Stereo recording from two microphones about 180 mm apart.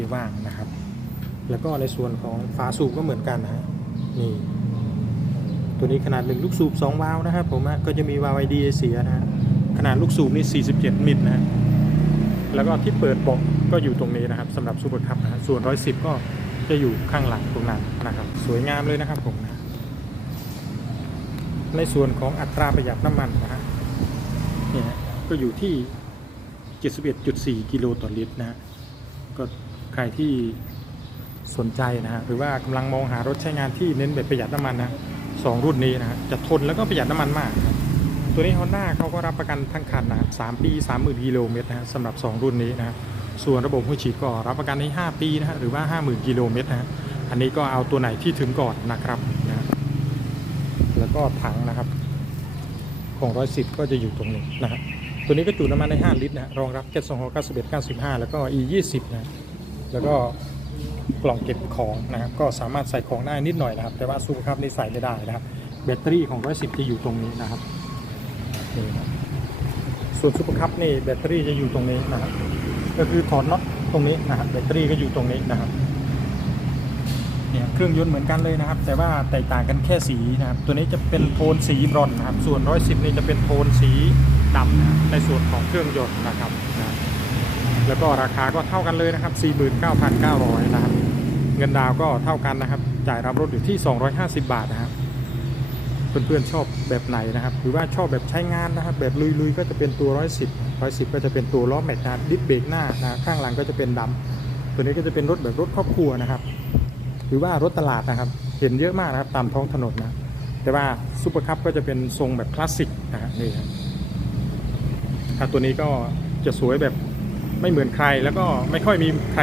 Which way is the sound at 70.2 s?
15° left (ahead or behind).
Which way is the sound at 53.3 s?
Centre (ahead or behind).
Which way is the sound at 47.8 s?
5° left (ahead or behind).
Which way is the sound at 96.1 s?
15° left (ahead or behind).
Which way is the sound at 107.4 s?
25° left (ahead or behind).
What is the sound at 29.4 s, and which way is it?
Speech, 5° left (ahead or behind).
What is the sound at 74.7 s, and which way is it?
Speech, 10° left (ahead or behind).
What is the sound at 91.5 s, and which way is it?
Speech, 10° left (ahead or behind).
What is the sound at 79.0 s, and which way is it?
Speech, 10° left (ahead or behind).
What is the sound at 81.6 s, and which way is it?
Speech, 10° left (ahead or behind).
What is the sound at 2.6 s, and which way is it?
A man's voice, 15° right (ahead or behind).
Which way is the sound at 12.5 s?
5° left (ahead or behind).